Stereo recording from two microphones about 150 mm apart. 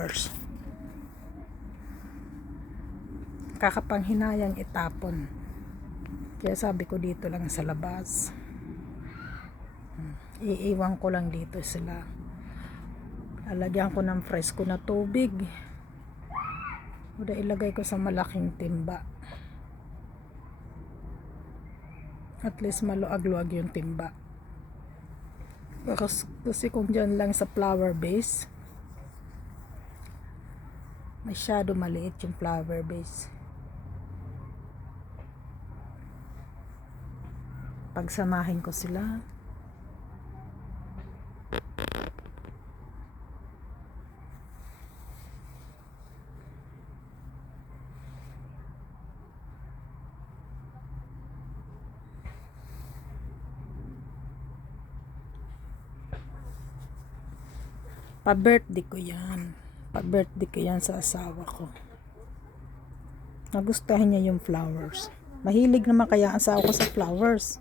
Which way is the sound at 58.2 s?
35° left (ahead or behind).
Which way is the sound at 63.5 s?
35° left (ahead or behind).